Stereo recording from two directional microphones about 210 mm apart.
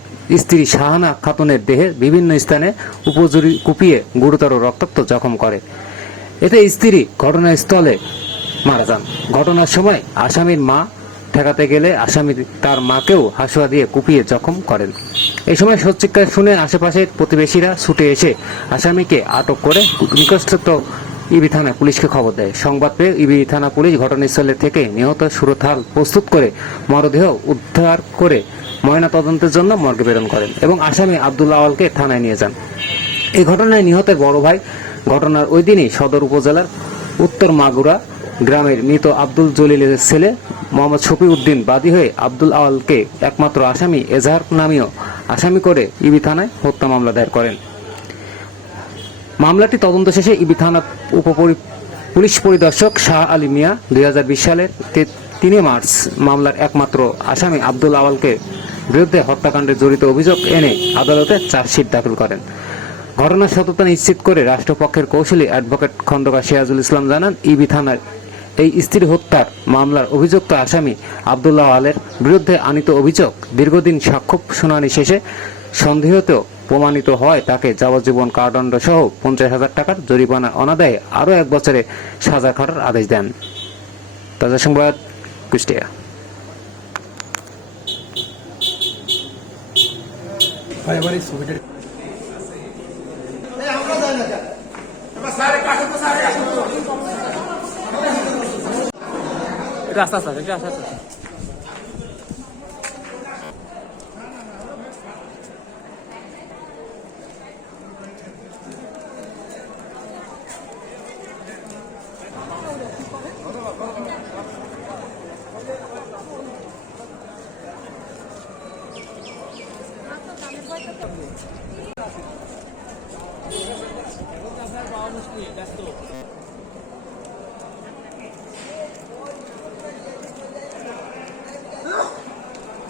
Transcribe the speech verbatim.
স্ত্রী শাহানা খাতুনের দেহের বিভিন্ন স্থানে উপজুরি কুপিয়ে গুরুতর রক্তাক্ত জখম করে। এতে স্ত্রী ঘটনাস্থলে মারা যান। ঘটনার সময় আসামির মা ঠেকাতে গেলে আসামি তার মাকেও হাসুয়া দিয়ে কুপিয়ে জখম করেন। এই সময় সচিৎকার শুনে আশেপাশের প্রতিবেশীরা ছুটে এসে আসামিকে আটক করে নিকটস্থ ইবি থানা পুলিশকে খবর দেয়। সংবাদ পেয়ে ইবি থানা পুলিশ ঘটনাস্থলে থেকে নিহত সুরথাল প্রস্তুত করে মরদেহ উদ্ধার করে ময়নাতদন্তের জন্য মর্গে প্রেরণ করেন এবং আসামি আব্দুল আওয়ালকে থানায় নিয়ে যান। এই ঘটনায় নিহতের বড় ভাই ঘটনার ওই দিনই সদর উপজেলার উত্তর মাগুরা গ্রামের মৃত আব্দুল জলিলের ছেলে মোহাম্মদ শফি উদ্দিন বাদী হয়ে আব্দুল আওয়ালকে একমাত্র আসামি এজাহার নামীয় আসামি করে ইবি থানায় হত্যা মামলা দায়ের করেন। মামলাটি তদন্ত শেষে ইবি থানার উপ পুলিশ পরিদর্শক শাহ আলী মিয়া দুই হাজার বিশ সালের তিন মার্চ মামলার একমাত্র আসামি আব্দুল আওয়ালকে বিরুদ্ধে হত্যাকাণ্ডে জড়িত অভিযোগ এনে আদালতে চার্জশিট দাখিল করেন। ঘটনার সত্যতা নিশ্চিত করে রাষ্ট্রপক্ষের কৌশলী অ্যাডভোকেট খন্দকার সিরাজুল ইসলাম জানান, ইবি থানার এই স্ত্রী হত্যার মামলার অভিযুক্ত আসামি আব্দুল আওয়ালের বিরুদ্ধে আনিত অভিযোগ দীর্ঘদিন সাক্ষ্য শুনানি শেষে সন্দেহিত প্রমাণিত হয় তাকে যাবজ্জীবন কারাদণ্ড সহ পঞ্চাশ হাজার টাকার জরিমানা অনাদায়ে আরও এক বছরে সাজা খাটার আদেশ দেন। তাজা সংবাদ, কুষ্টিয়া। রাস্তা আছে, রাস্তা আছে।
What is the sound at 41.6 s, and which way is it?
Speech, 40° left (ahead or behind).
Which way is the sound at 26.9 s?
40° left (ahead or behind).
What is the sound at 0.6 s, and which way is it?
Speech, 40° left (ahead or behind).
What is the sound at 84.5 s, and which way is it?
Speech, 40° left (ahead or behind).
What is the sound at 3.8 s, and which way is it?
Speech, 40° left (ahead or behind).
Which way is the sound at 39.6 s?
40° left (ahead or behind).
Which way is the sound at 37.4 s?
40° left (ahead or behind).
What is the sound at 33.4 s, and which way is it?
Speech, 40° left (ahead or behind).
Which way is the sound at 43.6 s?
45° left (ahead or behind).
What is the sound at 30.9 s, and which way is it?
Speech, 40° left (ahead or behind).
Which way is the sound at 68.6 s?
40° left (ahead or behind).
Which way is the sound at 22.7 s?
40° left (ahead or behind).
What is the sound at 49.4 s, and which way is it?
Speech, 40° left (ahead or behind).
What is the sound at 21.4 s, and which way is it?
Speech, 40° left (ahead or behind).